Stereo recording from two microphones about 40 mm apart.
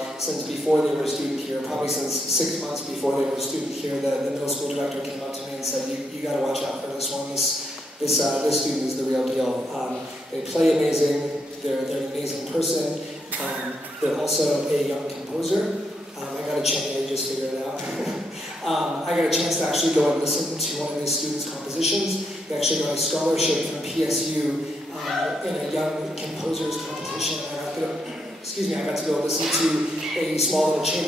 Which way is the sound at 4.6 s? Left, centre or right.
Centre.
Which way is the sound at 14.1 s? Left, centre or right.
Centre.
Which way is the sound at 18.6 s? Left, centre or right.
Centre.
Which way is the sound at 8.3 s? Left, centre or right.
Centre.